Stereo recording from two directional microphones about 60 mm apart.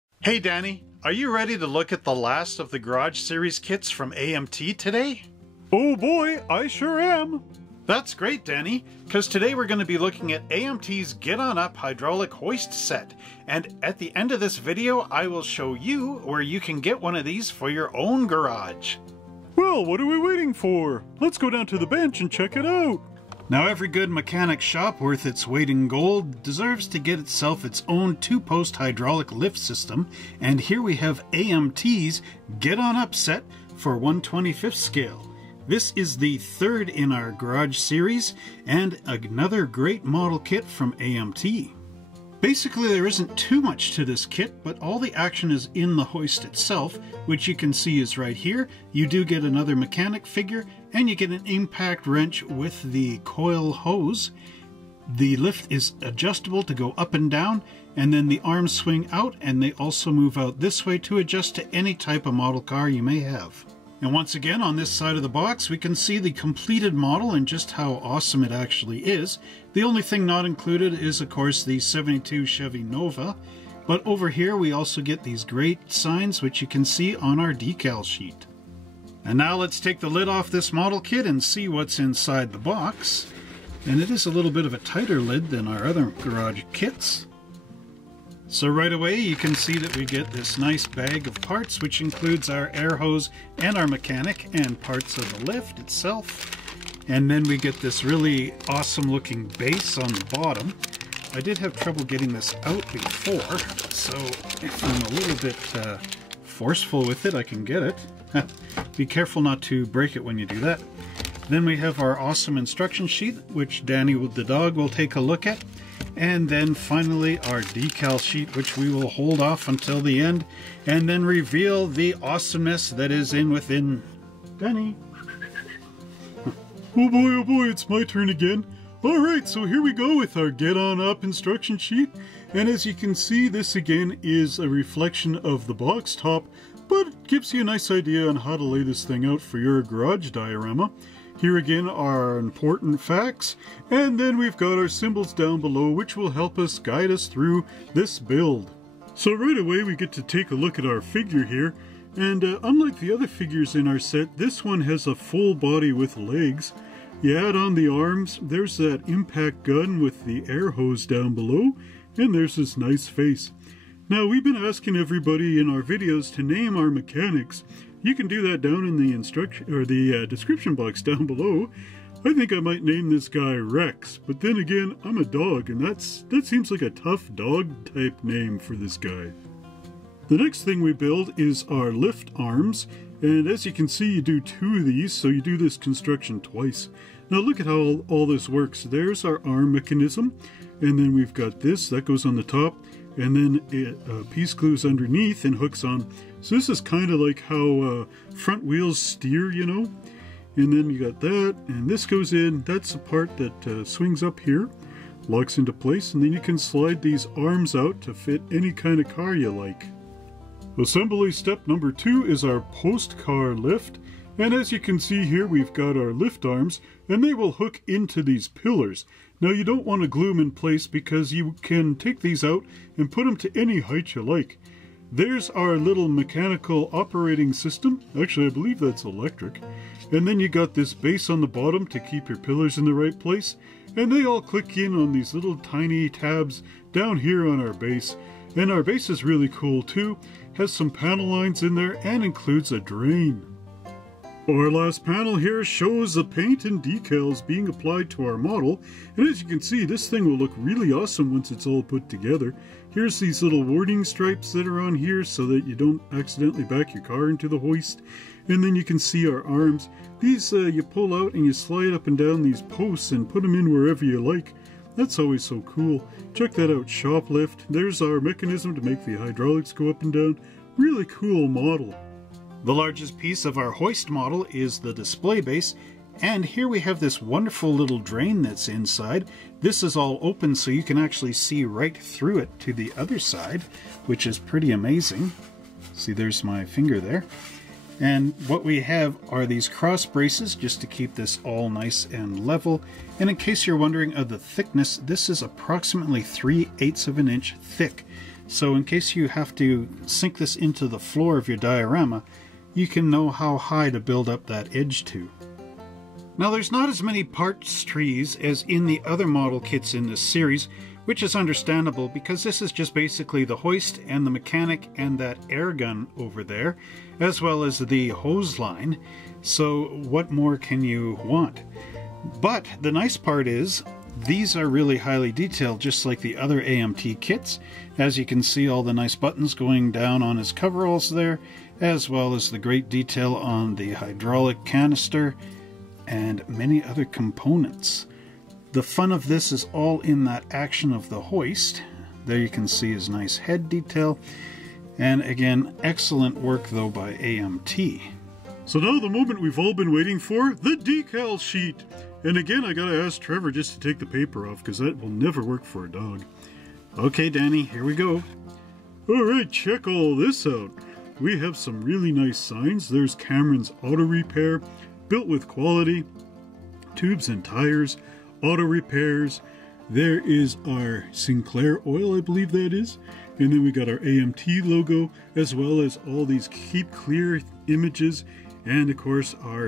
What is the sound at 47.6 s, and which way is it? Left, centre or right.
Speech, centre.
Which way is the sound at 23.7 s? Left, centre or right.
Centre.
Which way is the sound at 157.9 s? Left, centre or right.
Centre.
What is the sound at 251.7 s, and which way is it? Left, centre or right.
Speech, centre.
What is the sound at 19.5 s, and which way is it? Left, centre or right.
Speech, left.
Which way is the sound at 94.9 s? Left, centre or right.
Centre.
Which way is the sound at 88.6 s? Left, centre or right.
Centre.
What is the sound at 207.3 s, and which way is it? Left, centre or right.
Speech, centre.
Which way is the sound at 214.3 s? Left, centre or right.
Right.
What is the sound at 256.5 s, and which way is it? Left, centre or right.
Speech, centre.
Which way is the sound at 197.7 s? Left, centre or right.
Right.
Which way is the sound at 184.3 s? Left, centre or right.
Centre.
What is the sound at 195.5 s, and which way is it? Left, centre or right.
Speech, right.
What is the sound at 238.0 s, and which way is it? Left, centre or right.
Speech, centre.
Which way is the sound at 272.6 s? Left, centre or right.
Centre.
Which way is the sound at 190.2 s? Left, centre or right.
Centre.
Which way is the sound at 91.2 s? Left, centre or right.
Centre.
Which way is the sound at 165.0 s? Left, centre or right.
Centre.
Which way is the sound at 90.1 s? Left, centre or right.
Centre.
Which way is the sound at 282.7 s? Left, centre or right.
Centre.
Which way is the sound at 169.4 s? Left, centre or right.
Centre.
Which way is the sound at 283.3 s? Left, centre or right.
Centre.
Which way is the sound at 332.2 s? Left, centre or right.
Centre.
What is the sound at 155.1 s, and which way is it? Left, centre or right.
Speech, left.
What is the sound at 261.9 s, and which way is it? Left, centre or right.
Speech, centre.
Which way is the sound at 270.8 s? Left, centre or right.
Centre.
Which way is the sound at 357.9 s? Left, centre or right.
Right.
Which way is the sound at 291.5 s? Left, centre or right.
Centre.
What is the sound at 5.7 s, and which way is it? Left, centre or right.
Speech, left.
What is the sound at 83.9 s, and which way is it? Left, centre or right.
Speech, centre.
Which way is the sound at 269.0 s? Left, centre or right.
Centre.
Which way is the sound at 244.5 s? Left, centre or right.
Centre.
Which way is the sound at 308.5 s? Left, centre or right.
Centre.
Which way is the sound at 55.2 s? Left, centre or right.
Centre.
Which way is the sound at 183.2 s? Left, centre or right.
Centre.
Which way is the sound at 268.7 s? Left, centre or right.
Centre.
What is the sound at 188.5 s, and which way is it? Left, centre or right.
Speech, centre.